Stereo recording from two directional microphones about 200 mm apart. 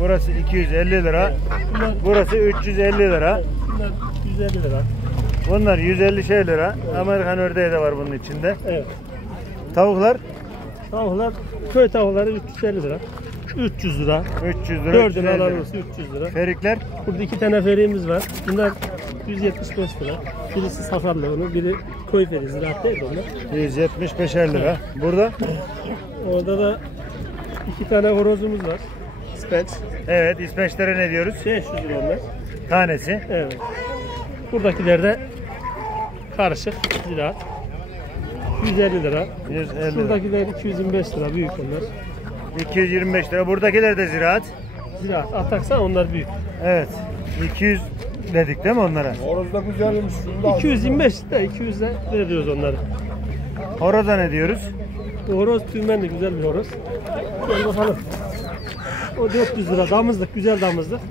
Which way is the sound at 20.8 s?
15° left (ahead or behind).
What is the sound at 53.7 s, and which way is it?
Speech, 15° right (ahead or behind).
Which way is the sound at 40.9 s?
15° left (ahead or behind).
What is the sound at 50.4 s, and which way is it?
Speech, 15° left (ahead or behind).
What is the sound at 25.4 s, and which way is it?
Speech, 30° right (ahead or behind).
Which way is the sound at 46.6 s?
15° right (ahead or behind).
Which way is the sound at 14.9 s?
10° left (ahead or behind).